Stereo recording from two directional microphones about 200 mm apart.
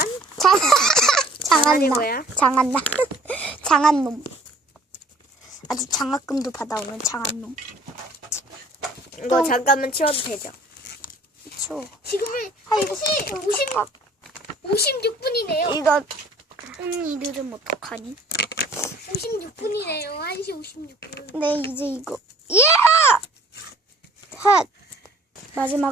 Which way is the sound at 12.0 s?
45° left (ahead or behind).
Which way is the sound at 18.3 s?
55° left (ahead or behind).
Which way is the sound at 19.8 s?
55° left (ahead or behind).